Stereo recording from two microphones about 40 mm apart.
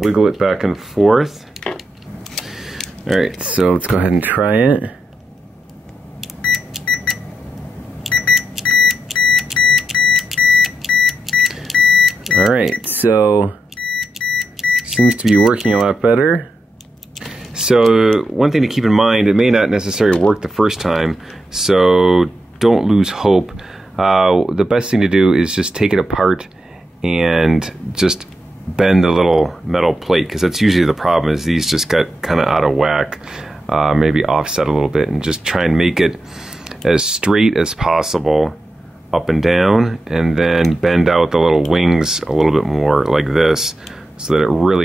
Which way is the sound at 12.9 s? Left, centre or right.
Right.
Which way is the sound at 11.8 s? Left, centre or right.
Centre.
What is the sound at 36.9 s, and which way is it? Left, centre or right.
Speech, centre.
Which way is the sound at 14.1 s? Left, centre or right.
Centre.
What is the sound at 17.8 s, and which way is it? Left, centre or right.
Speech, centre.